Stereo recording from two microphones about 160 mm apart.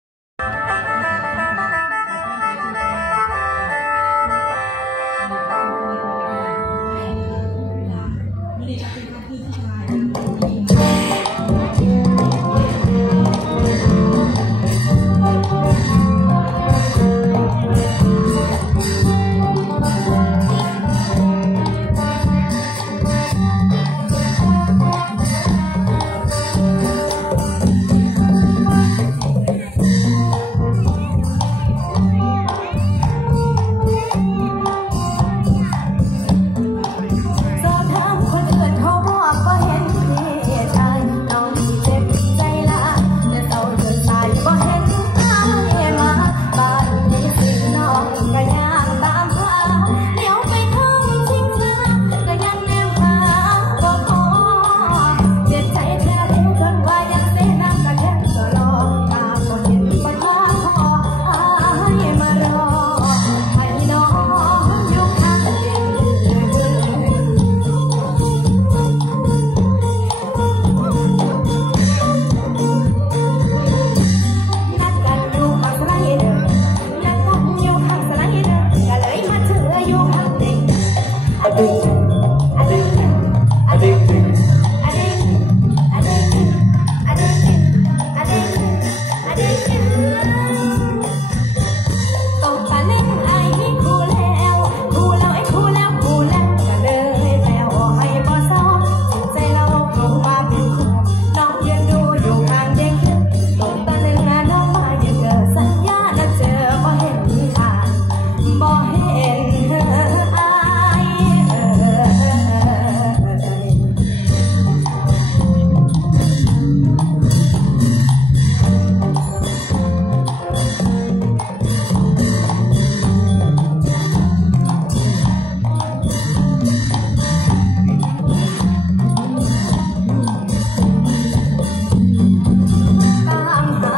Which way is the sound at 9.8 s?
30° left (ahead or behind).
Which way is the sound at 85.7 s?
40° left (ahead or behind).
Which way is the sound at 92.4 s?
40° left (ahead or behind).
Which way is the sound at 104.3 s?
40° left (ahead or behind).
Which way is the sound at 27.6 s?
35° left (ahead or behind).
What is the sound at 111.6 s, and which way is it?
Music, 35° left (ahead or behind).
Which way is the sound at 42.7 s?
30° left (ahead or behind).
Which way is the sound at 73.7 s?
35° left (ahead or behind).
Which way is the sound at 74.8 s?
35° left (ahead or behind).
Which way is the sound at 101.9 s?
40° left (ahead or behind).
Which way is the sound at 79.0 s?
40° left (ahead or behind).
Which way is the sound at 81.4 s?
35° left (ahead or behind).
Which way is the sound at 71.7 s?
40° left (ahead or behind).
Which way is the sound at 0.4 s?
10° right (ahead or behind).